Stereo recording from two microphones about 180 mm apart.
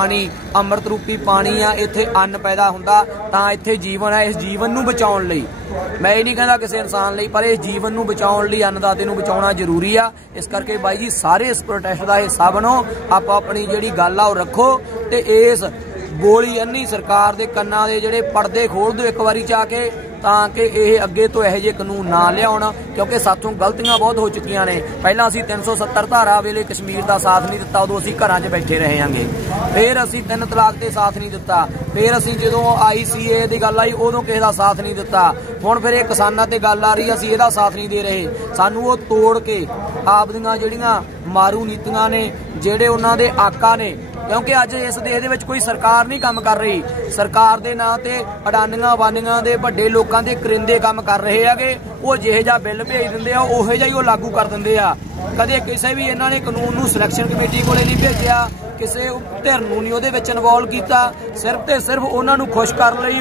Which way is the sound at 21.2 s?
15° right (ahead or behind).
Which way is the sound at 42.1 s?
20° right (ahead or behind).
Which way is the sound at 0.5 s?
20° right (ahead or behind).